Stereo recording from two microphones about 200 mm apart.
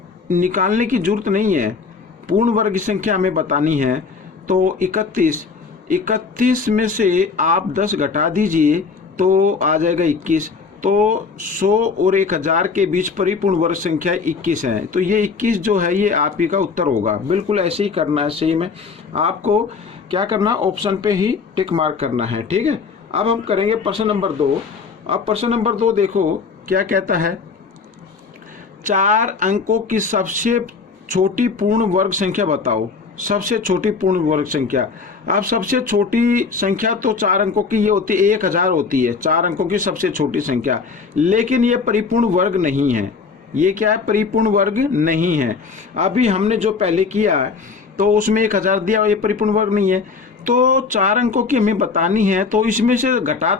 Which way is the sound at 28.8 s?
40° right (ahead or behind).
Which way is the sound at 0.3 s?
40° right (ahead or behind).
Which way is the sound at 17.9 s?
30° right (ahead or behind).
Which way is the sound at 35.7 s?
45° right (ahead or behind).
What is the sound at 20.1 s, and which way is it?
Speech, 25° right (ahead or behind).